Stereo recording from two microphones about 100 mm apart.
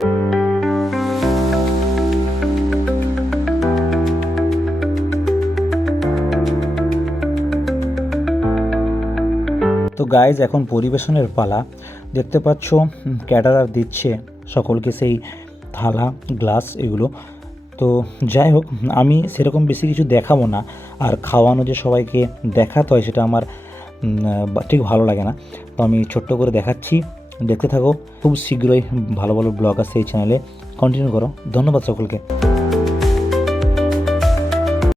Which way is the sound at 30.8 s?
15° left (ahead or behind).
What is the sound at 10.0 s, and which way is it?
Speech, 30° left (ahead or behind).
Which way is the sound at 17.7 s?
25° left (ahead or behind).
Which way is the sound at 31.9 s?
25° left (ahead or behind).